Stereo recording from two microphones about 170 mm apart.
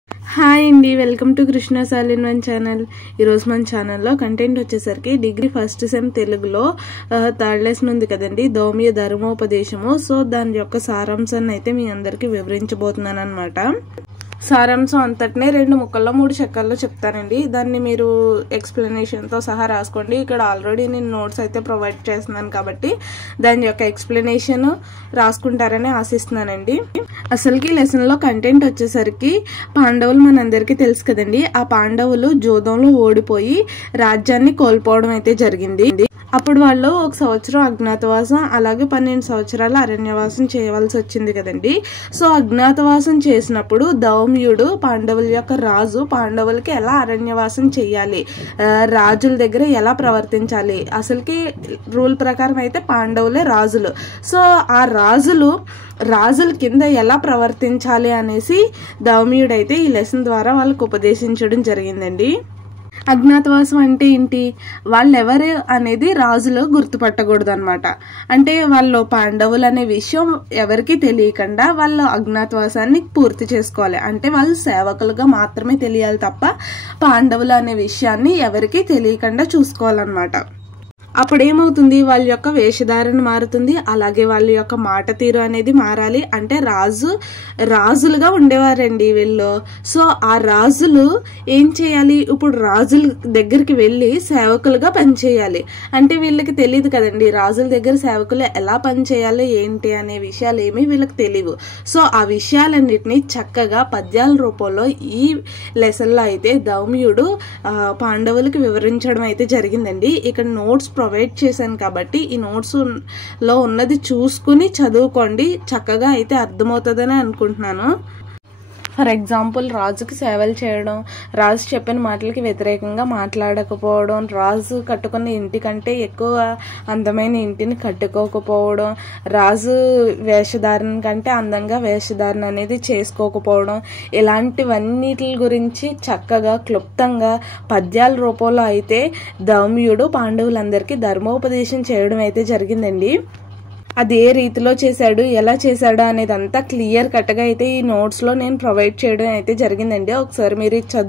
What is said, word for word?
Hi అండి, welcome to Krishna all in one channel. ఈరోజు మన ఛానల్లో కంటెంట్ వచ్చేసరికి డిగ్రీ ఫస్ట్ సెమ్ తెలుగులో థర్డ్ లెసన్ ఉంది కదండి, ధౌమ్య ధర్మోపదేశము. సో దాని యొక్క సారాంశాన్ని అయితే మీ అందరికీ వివరించబోతున్నాను అనమాట. సారాంశం అంతటినే రెండు ముక్కల్లో మూడు చెక్కల్లో చెప్తానండి. దాన్ని మీరు ఎక్స్ప్లెనేషన్తో సహా రాసుకోండి. ఇక్కడ ఆల్రెడీ నేను నోట్స్ అయితే ప్రొవైడ్ చేస్తున్నాను కాబట్టి దాని యొక్క ఎక్స్ప్లెనేషన్ రాసుకుంటారని ఆశిస్తున్నానండి. అసలుకి లెసన్లో కంటెంట్ వచ్చేసరికి పాండవులు మనందరికీ తెలుసు కదండి. ఆ పాండవులు జూదంలో ఓడిపోయి రాజ్యాన్ని కోల్పోవడం అయితే జరిగింది. అప్పుడు వాళ్ళు ఒక సంవత్సరం అజ్ఞాతవాసం అలాగే పన్నెండు సంవత్సరాల అరణ్యవాసం చేయవలసి వచ్చింది కదండి. సో అజ్ఞాతవాసం చేసినప్పుడు ధౌమ్యుడు పాండవుల యొక్క రాజు పాండవులకి ఎలా అరణ్యవాసం చెయ్యాలి, రాజుల దగ్గర ఎలా ప్రవర్తించాలి, అసలుకి రూల్ ప్రకారం అయితే పాండవులే రాజులు. సో ఆ రాజులు రాజుల కింద ఎలా ప్రవర్తించాలి అనేసి ధౌమ్యుడైతే ఈ లెసన్ ద్వారా వాళ్ళకు ఉపదేశించడం జరిగిందండి. అజ్ఞాతవాసం అంటే ఏంటి, వాళ్ళెవరు అనేది రాజులు గుర్తుపట్టకూడదు అనమాట. అంటే వాళ్ళు పాండవులు అనే విషయం ఎవరికి తెలియకుండా వాళ్ళు అజ్ఞాతవాసాన్ని పూర్తి చేసుకోవాలి. అంటే వాళ్ళు సేవకులుగా మాత్రమే తెలియాలి తప్ప పాండవులు అనే విషయాన్ని ఎవరికి తెలియకుండా చూసుకోవాలన్నమాట. అప్పుడేమవుతుంది, వాళ్ళ యొక్క వేషధారణ మారుతుంది, అలాగే వాళ్ళ యొక్క మాట తీరు అనేది మారాలి. అంటే రాజు రాజులుగా ఉండేవారండి వీళ్ళు. సో ఆ రాజులు ఏం చేయాలి, ఇప్పుడు రాజుల దగ్గరికి వెళ్ళి సేవకులుగా పనిచేయాలి. అంటే వీళ్ళకి తెలియదు కదండి, రాజుల దగ్గర సేవకులు ఎలా పనిచేయాలి ఏంటి అనే విషయాలు ఏమీ వీళ్ళకి తెలియవు. సో ఆ విషయాలన్నిటినీ చక్కగా పద్యాల రూపంలో ఈ లెసన్లో అయితే ధౌమ్యుడు పాండవులకి వివరించడం అయితే జరిగిందండి. ఇక్కడ నోట్స్ ప్రొవైడ్ చేశాను కాబట్టి ఈ నోట్స్ లో ఉన్నది చూసుకుని చదువుకోండి, చక్కగా అయితే అర్థమవుతుందని అనుకుంటున్నాను. ఫర్ ఎగ్జాంపుల్, రాజుకి సేవలు చేయడం, రాజు చెప్పిన మాటలకి వ్యతిరేకంగా మాట్లాడకపోవడం, రాజు కట్టుకున్న ఇంటి కంటే ఎక్కువ అందమైన ఇంటిని కట్టుకోకపోవడం, రాజు వేషధారణ కంటే అందంగా వేషధారణ అనేది చేసుకోకపోవడం, ఇలాంటివన్నిటి గురించి చక్కగా క్లుప్తంగా పద్యాల రూపంలో అయితే ధౌమ్యుడు పాండవులందరికీ ధర్మోపదేశం చేయడం అయితే జరిగిందండి. అది ఏ రీతిలో చేశాడు, ఎలా చేశాడు అనేది అంతా క్లియర్ కట్గా అయితే ఈ నోట్స్ లో నేను ప్రొవైడ్ చేయడం అయితే జరిగిందండి. ఒకసారి మీరు చదువు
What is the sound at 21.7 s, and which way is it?
A woman's voice, 20° left (ahead or behind).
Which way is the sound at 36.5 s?
10° left (ahead or behind).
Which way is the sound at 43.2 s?
25° left (ahead or behind).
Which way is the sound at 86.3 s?
20° left (ahead or behind).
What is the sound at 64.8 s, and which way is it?
A woman's voice, 15° left (ahead or behind).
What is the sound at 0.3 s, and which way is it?
A woman's voice, 10° left (ahead or behind).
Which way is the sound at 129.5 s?
15° left (ahead or behind).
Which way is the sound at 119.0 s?
10° left (ahead or behind).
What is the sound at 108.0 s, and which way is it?
Speech, 20° left (ahead or behind).